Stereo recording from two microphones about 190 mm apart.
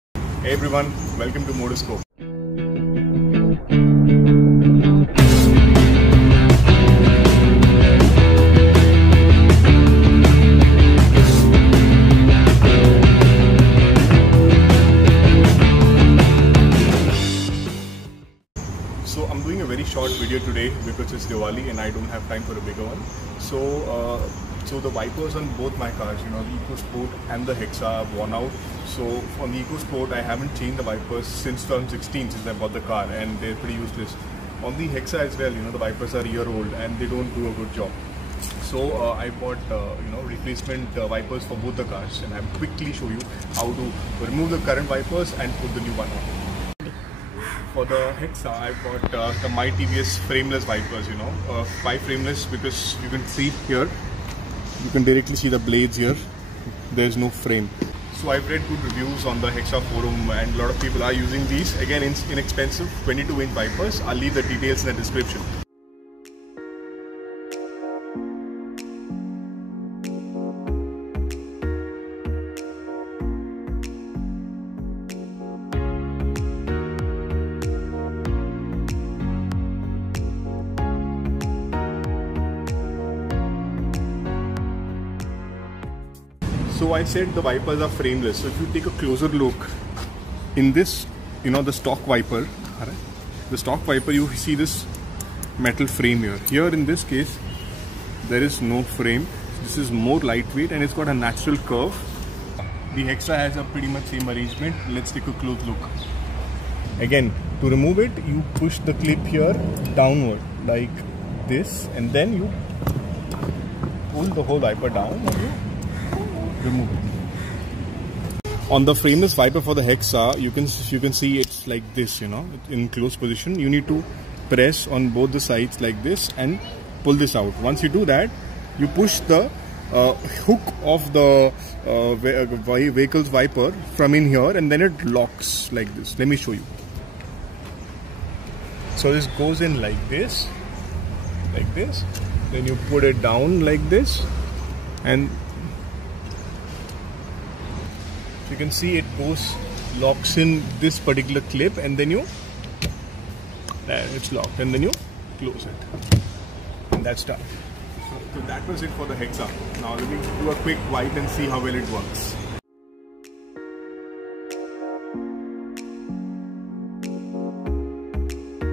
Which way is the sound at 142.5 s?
50° right (ahead or behind).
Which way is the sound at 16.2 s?
Centre (ahead or behind).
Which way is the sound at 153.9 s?
45° right (ahead or behind).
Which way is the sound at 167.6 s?
Centre (ahead or behind).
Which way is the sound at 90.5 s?
Centre (ahead or behind).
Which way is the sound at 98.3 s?
10° right (ahead or behind).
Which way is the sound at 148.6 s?
60° right (ahead or behind).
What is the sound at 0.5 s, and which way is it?
Speech, centre (ahead or behind).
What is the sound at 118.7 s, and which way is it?
Speech, 30° right (ahead or behind).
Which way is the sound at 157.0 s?
55° right (ahead or behind).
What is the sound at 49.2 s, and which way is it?
Speech, centre (ahead or behind).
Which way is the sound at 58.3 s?
5° right (ahead or behind).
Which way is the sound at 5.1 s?
Centre (ahead or behind).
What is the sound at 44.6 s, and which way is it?
Speech, 5° right (ahead or behind).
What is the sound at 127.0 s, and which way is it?
Speech, 40° right (ahead or behind).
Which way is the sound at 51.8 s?
Centre (ahead or behind).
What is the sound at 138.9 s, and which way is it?
Speech, 65° right (ahead or behind).